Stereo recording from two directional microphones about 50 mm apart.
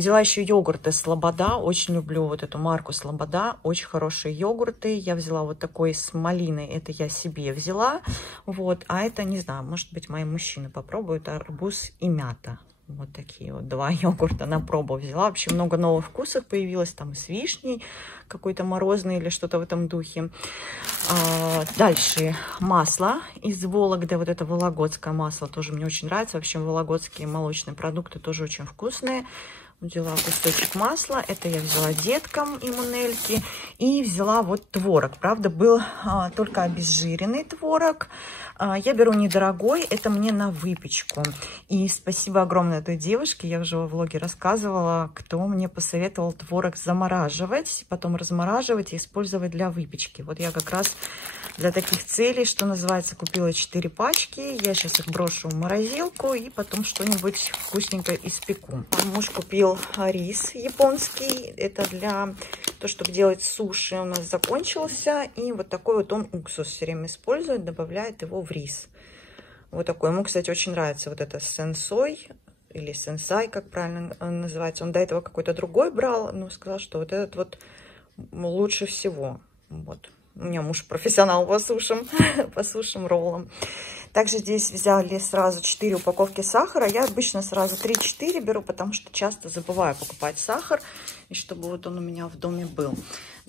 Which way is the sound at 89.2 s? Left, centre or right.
Right.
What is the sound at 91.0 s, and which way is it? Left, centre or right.
Speech, right.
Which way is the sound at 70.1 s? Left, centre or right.
Right.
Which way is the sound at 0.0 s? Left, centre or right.
Right.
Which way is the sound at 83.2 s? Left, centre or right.
Right.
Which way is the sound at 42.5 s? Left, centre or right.
Right.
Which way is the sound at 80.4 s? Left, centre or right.
Right.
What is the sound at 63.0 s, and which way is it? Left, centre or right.
Speech, right.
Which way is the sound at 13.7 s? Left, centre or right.
Right.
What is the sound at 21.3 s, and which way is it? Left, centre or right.
Speech, centre.